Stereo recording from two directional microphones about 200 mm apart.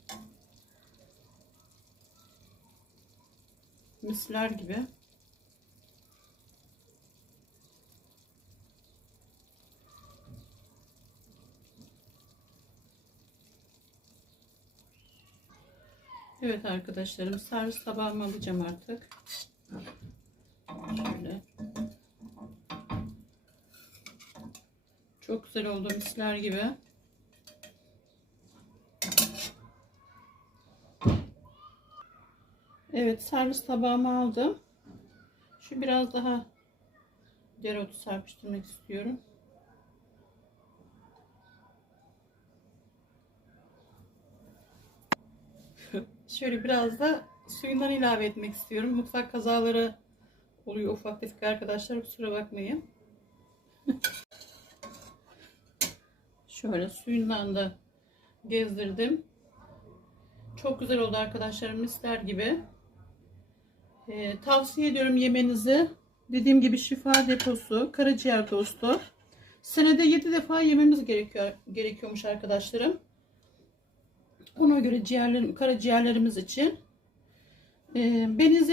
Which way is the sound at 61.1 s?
40° left (ahead or behind).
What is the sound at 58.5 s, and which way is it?
Speech, 40° left (ahead or behind).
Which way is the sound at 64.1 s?
40° left (ahead or behind).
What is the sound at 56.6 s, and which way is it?
A woman's voice, 25° left (ahead or behind).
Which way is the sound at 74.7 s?
40° left (ahead or behind).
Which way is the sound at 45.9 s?
40° left (ahead or behind).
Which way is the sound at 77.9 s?
35° left (ahead or behind).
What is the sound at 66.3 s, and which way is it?
A woman's voice, 15° left (ahead or behind).